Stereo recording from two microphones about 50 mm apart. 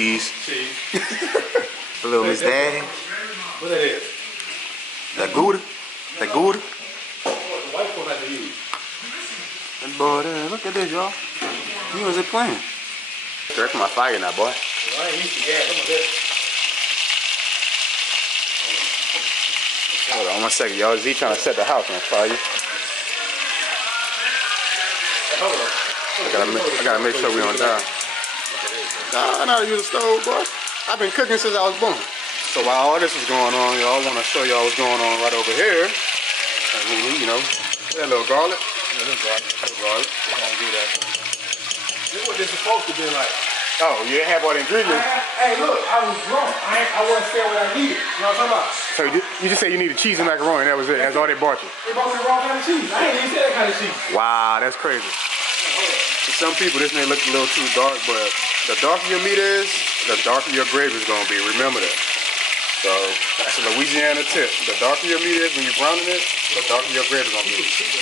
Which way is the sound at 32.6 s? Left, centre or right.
Centre.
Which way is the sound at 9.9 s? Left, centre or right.
Centre.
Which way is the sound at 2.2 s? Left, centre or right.
Centre.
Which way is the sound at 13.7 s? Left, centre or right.
Centre.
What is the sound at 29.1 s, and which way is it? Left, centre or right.
Speech, centre.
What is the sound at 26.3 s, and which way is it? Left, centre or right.
Speech, centre.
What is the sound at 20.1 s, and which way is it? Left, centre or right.
Speech, centre.